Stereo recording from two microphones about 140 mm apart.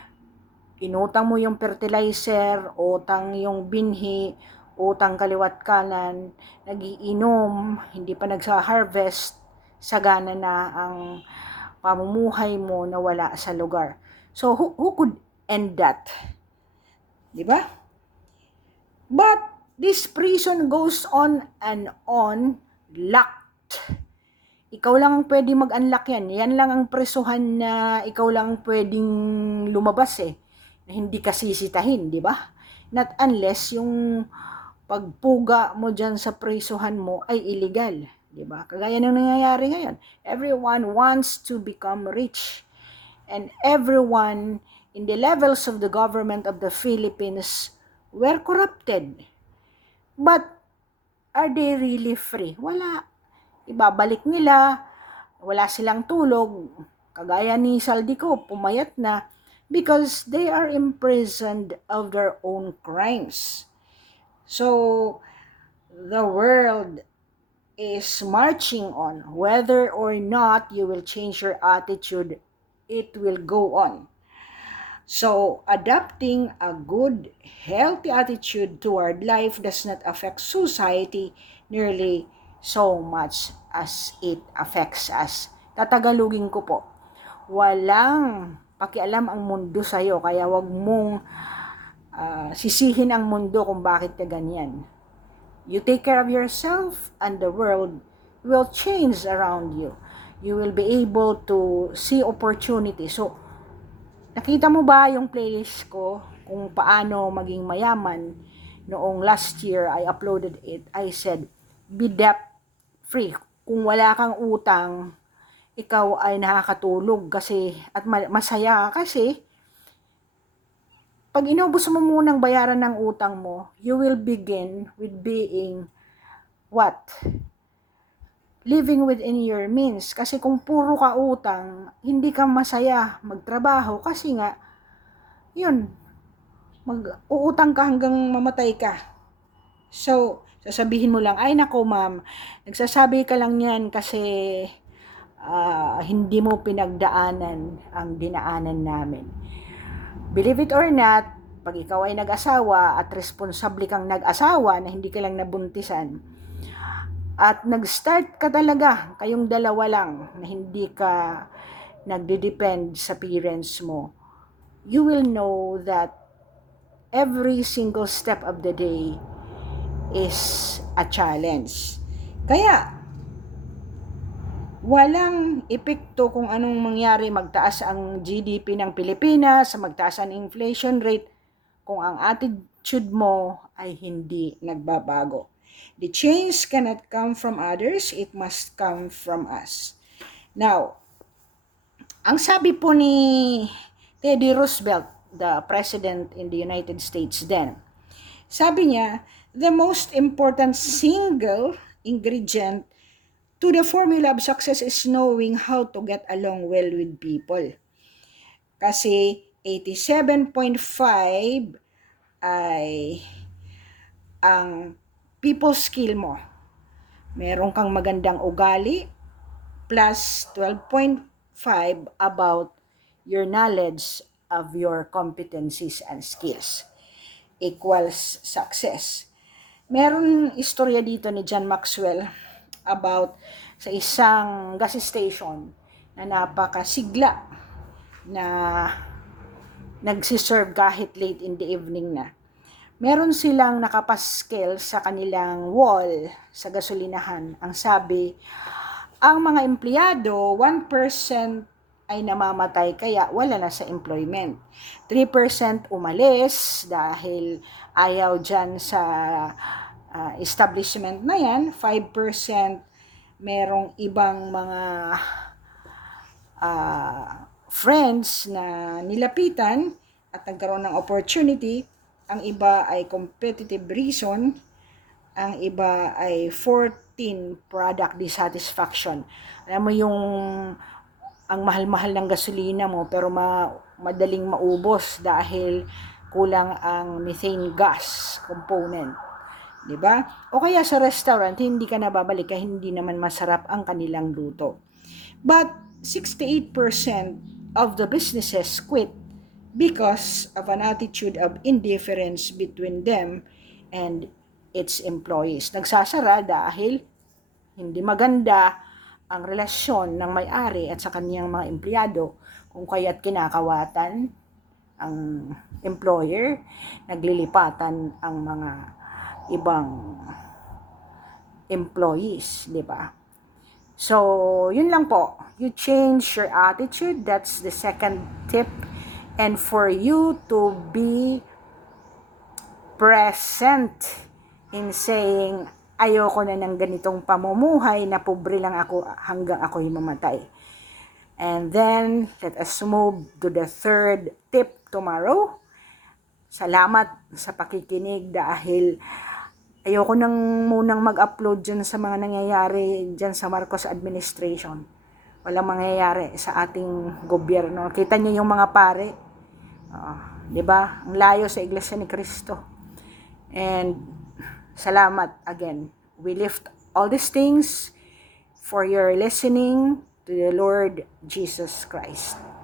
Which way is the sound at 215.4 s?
55° right (ahead or behind).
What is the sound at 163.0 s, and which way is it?
A woman's voice, 25° right (ahead or behind).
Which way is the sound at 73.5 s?
45° right (ahead or behind).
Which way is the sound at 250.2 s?
50° right (ahead or behind).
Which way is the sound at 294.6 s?
55° right (ahead or behind).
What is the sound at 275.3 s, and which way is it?
Speech, 60° right (ahead or behind).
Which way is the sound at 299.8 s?
50° right (ahead or behind).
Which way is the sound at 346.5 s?
20° right (ahead or behind).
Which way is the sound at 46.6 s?
25° right (ahead or behind).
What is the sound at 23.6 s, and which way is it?
Beatboxing, 30° right (ahead or behind).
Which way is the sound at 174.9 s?
50° right (ahead or behind).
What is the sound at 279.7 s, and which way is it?
Speech, 40° right (ahead or behind).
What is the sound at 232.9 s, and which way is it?
Speech, 45° right (ahead or behind).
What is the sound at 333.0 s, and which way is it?
A woman's voice, 20° right (ahead or behind).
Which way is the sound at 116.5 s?
25° right (ahead or behind).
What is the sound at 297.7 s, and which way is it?
Speech, 40° right (ahead or behind).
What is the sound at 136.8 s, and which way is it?
A woman's voice, 25° right (ahead or behind).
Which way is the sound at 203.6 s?
65° right (ahead or behind).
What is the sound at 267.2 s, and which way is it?
A woman's voice, 30° right (ahead or behind).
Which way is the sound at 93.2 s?
20° right (ahead or behind).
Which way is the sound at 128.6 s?
25° right (ahead or behind).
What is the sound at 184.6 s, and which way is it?
Speech, 45° right (ahead or behind).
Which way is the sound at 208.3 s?
45° right (ahead or behind).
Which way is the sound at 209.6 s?
45° right (ahead or behind).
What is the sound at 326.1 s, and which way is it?
A woman's voice, 20° right (ahead or behind).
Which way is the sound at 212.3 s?
45° right (ahead or behind).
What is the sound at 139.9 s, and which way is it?
A woman's voice, 50° right (ahead or behind).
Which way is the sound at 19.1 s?
45° right (ahead or behind).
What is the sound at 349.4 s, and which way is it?
A woman's voice, 20° right (ahead or behind).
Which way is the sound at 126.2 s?
25° right (ahead or behind).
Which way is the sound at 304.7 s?
30° right (ahead or behind).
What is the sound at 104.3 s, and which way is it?
A woman's voice, 25° right (ahead or behind).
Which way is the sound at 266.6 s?
30° right (ahead or behind).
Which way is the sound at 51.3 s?
25° right (ahead or behind).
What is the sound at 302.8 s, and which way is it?
A woman's voice, 55° right (ahead or behind).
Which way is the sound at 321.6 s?
30° right (ahead or behind).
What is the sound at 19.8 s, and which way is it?
A woman's voice, 30° right (ahead or behind).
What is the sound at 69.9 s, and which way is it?
Speech, 35° right (ahead or behind).